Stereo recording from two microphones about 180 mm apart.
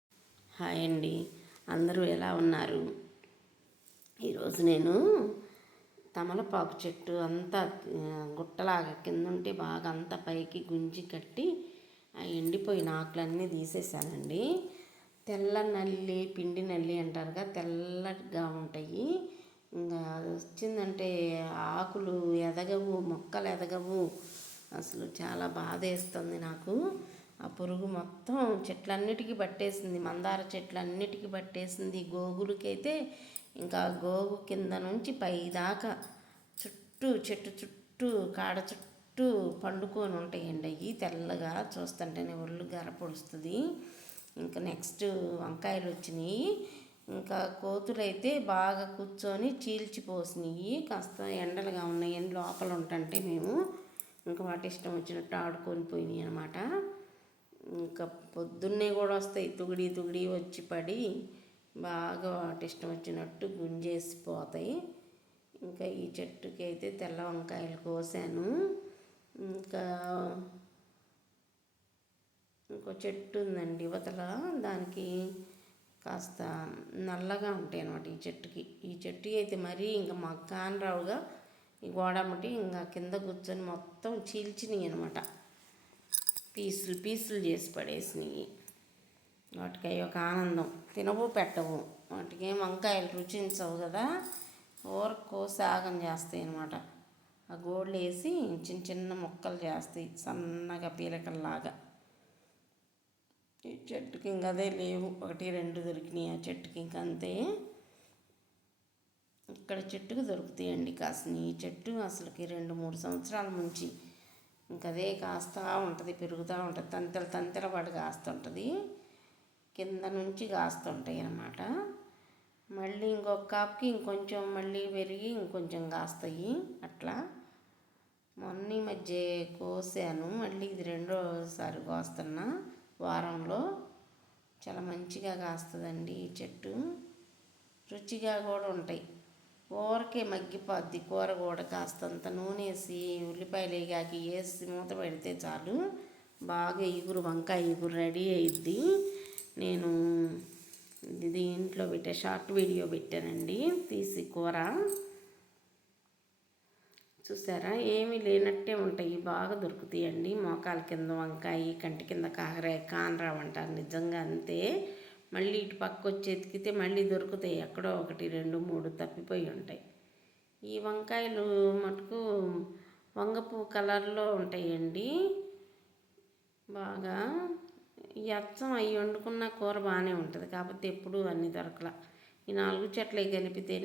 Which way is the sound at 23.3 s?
Centre (ahead or behind).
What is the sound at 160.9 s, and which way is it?
Speech, 5° left (ahead or behind).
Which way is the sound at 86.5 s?
Centre (ahead or behind).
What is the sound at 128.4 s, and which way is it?
A woman's voice, 10° left (ahead or behind).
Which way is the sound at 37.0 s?
Centre (ahead or behind).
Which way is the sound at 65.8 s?
Centre (ahead or behind).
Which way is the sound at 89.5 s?
5° left (ahead or behind).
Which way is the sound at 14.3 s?
Centre (ahead or behind).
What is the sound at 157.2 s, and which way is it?
Speech, 10° left (ahead or behind).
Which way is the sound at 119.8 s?
5° left (ahead or behind).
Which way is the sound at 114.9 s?
5° left (ahead or behind).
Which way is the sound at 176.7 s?
5° left (ahead or behind).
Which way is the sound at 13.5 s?
15° right (ahead or behind).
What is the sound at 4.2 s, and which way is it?
A woman's voice, 10° left (ahead or behind).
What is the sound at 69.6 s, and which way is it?
Speech, centre (ahead or behind).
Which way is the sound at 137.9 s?
Centre (ahead or behind).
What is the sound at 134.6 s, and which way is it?
A woman's voice, centre (ahead or behind).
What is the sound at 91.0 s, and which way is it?
Speech, 5° right (ahead or behind).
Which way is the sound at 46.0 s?
Centre (ahead or behind).